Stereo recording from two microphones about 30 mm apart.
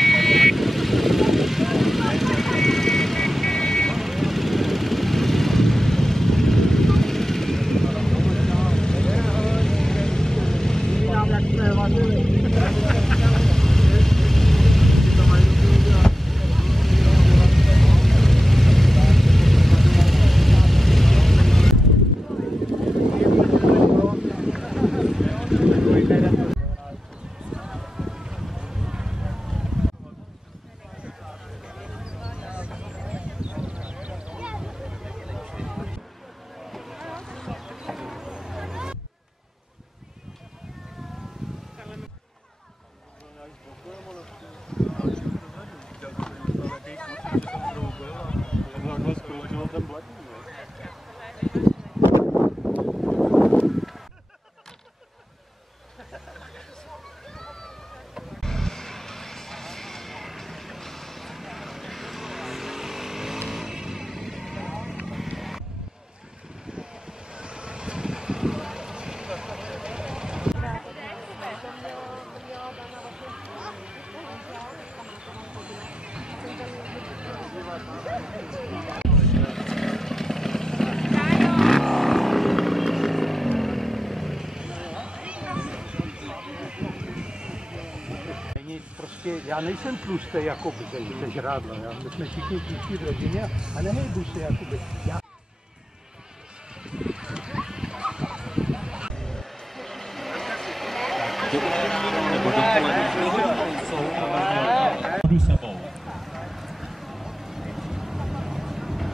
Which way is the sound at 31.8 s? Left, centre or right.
Centre.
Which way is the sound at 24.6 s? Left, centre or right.
Centre.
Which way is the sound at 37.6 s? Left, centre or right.
Centre.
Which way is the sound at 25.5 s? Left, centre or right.
Right.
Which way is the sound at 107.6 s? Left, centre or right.
Centre.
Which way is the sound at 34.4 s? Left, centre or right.
Right.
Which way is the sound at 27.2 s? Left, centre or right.
Right.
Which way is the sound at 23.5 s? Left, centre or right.
Right.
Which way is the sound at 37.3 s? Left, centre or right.
Centre.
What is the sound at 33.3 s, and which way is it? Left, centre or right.
Clip-clop, right.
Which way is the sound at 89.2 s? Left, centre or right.
Right.